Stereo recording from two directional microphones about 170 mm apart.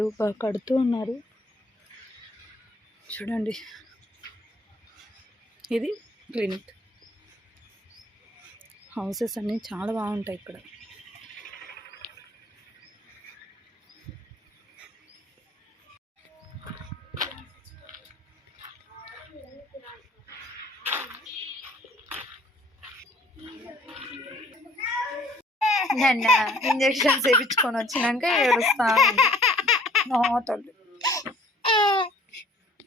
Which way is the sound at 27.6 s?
Centre (ahead or behind).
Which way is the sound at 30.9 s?
20° left (ahead or behind).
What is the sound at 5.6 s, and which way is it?
Speech, 5° right (ahead or behind).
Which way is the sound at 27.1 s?
15° left (ahead or behind).